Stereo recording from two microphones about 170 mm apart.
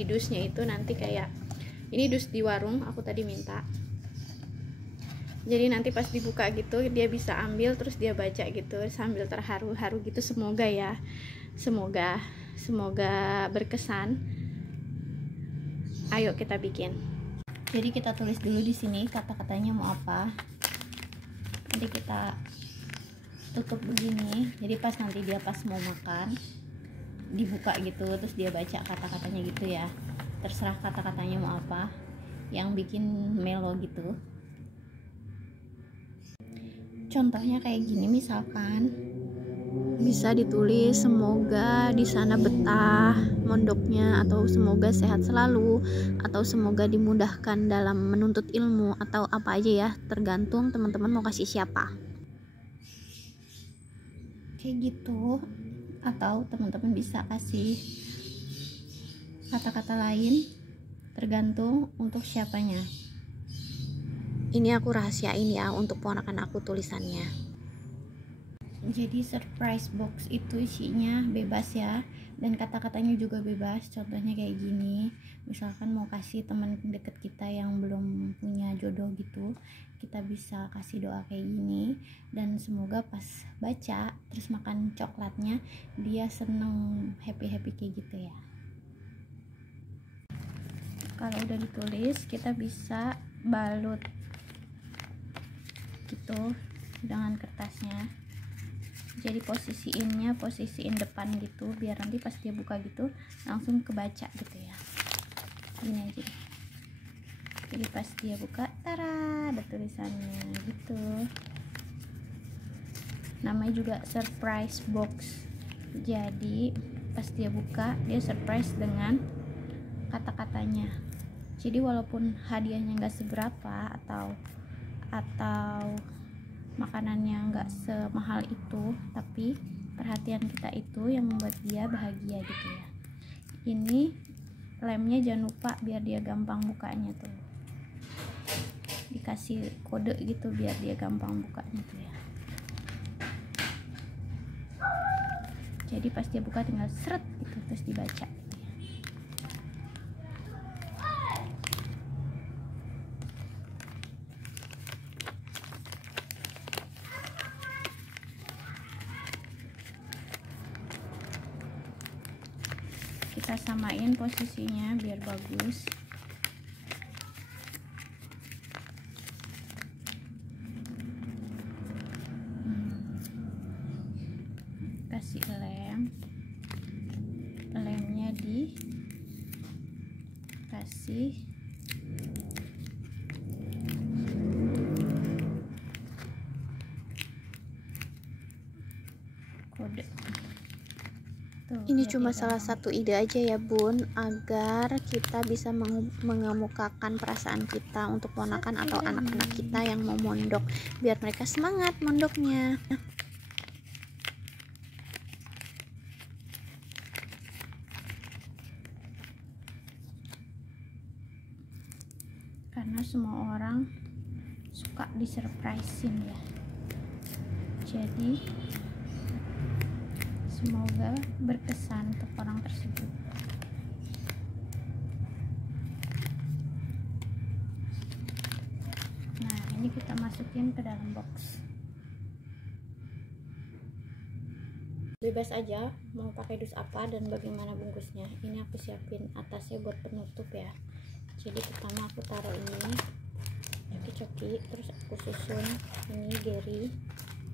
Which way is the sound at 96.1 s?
Centre (ahead or behind).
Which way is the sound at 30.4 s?
40° right (ahead or behind).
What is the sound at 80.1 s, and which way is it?
A woman's voice, 45° right (ahead or behind).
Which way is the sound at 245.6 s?
10° left (ahead or behind).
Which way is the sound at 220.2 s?
Centre (ahead or behind).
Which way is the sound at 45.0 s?
Centre (ahead or behind).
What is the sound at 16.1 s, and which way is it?
A woman's voice, 5° right (ahead or behind).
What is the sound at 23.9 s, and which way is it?
Speech, centre (ahead or behind).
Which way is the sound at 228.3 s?
25° left (ahead or behind).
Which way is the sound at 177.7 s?
Centre (ahead or behind).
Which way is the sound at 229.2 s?
Centre (ahead or behind).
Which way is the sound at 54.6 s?
45° right (ahead or behind).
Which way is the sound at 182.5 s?
Centre (ahead or behind).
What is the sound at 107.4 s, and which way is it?
A child's voice, centre (ahead or behind).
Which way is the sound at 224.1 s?
Centre (ahead or behind).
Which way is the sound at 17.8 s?
40° right (ahead or behind).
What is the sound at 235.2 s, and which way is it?
Speech, 35° right (ahead or behind).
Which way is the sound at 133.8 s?
5° left (ahead or behind).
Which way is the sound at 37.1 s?
40° right (ahead or behind).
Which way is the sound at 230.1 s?
Centre (ahead or behind).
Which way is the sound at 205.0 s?
Centre (ahead or behind).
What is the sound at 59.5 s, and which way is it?
A woman's voice, 45° right (ahead or behind).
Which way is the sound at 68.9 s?
40° right (ahead or behind).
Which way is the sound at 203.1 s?
10° right (ahead or behind).